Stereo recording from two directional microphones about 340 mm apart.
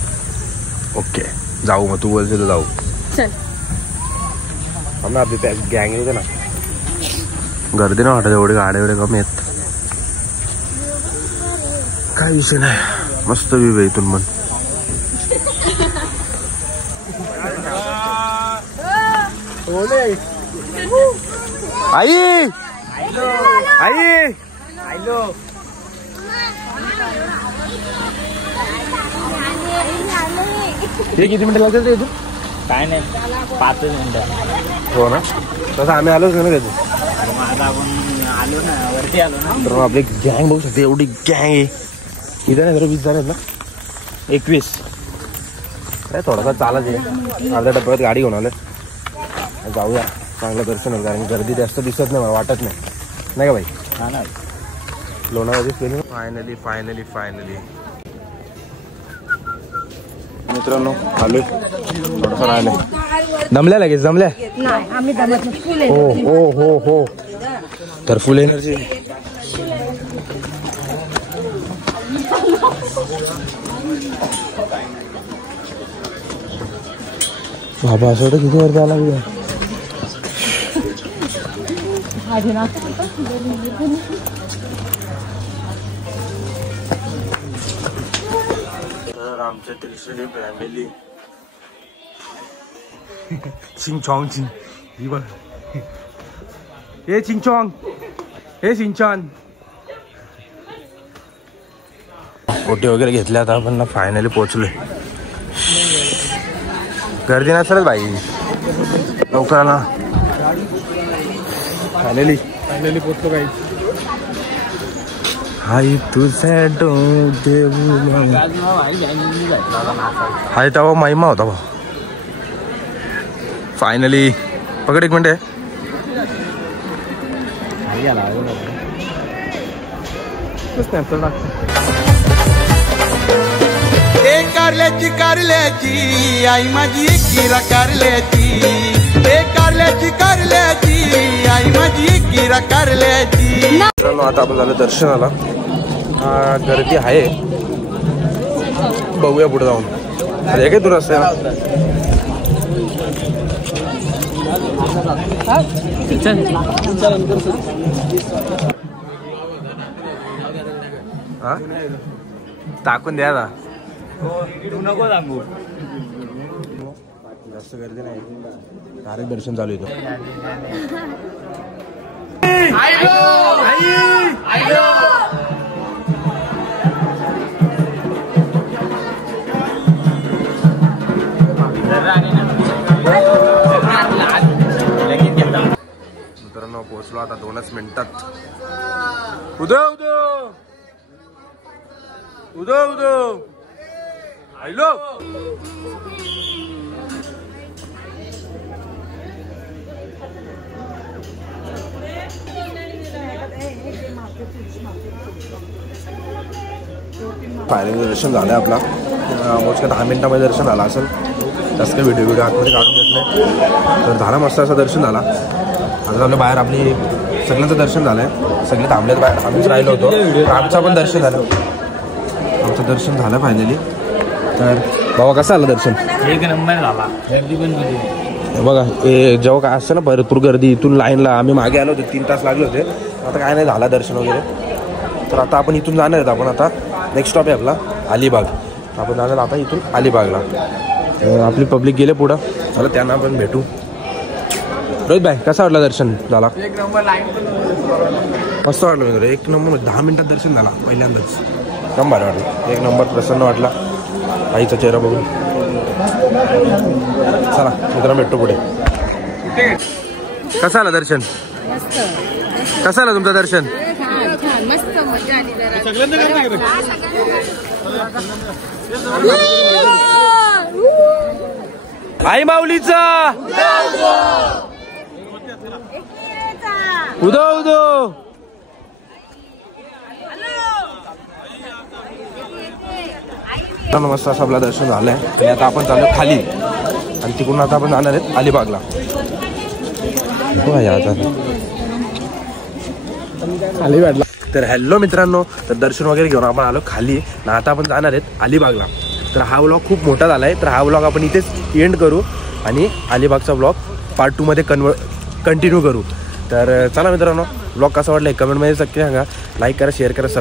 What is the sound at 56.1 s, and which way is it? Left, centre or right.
Speech, centre.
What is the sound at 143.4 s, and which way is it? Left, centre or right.
Music, centre.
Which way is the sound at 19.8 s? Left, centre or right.
Centre.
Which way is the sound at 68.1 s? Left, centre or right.
Centre.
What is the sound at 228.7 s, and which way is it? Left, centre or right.
A man's voice, centre.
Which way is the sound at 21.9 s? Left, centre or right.
Centre.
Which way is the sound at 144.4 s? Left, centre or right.
Centre.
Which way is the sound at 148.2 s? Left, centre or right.
Centre.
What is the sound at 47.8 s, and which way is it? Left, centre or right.
Speech, centre.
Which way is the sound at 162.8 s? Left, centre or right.
Centre.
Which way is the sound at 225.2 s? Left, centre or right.
Centre.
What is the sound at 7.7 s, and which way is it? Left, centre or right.
Speech, centre.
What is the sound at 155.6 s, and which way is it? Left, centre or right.
Speech, centre.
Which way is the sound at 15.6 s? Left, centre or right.
Centre.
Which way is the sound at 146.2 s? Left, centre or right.
Centre.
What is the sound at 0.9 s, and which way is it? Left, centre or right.
Speech, centre.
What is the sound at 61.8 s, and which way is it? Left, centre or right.
Speech, centre.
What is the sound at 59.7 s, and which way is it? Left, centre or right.
Whistling, centre.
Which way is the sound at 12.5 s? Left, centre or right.
Centre.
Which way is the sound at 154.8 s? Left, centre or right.
Centre.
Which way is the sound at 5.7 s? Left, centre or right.
Centre.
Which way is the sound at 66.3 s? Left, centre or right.
Right.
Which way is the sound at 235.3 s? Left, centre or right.
Centre.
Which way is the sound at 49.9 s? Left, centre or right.
Centre.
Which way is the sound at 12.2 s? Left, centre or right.
Centre.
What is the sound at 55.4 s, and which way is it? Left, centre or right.
Speech, centre.